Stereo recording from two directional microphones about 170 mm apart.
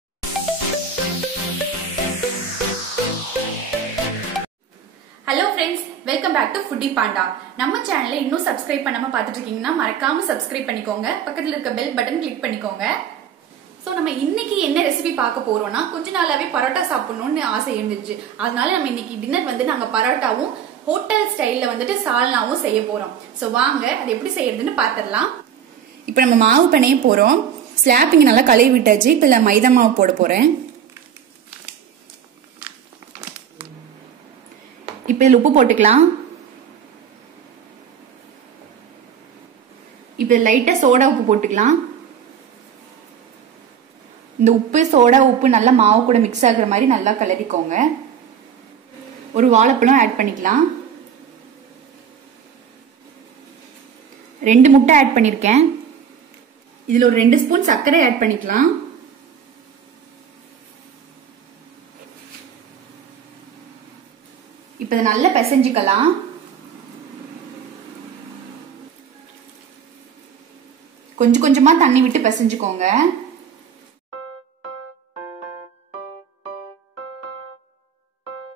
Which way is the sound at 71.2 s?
45° right (ahead or behind).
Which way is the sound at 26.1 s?
60° right (ahead or behind).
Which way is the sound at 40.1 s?
50° right (ahead or behind).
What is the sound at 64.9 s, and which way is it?
A woman's voice, 45° right (ahead or behind).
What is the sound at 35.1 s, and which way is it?
A woman's voice, 45° right (ahead or behind).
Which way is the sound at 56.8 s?
50° right (ahead or behind).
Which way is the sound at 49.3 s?
45° right (ahead or behind).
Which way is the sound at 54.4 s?
45° right (ahead or behind).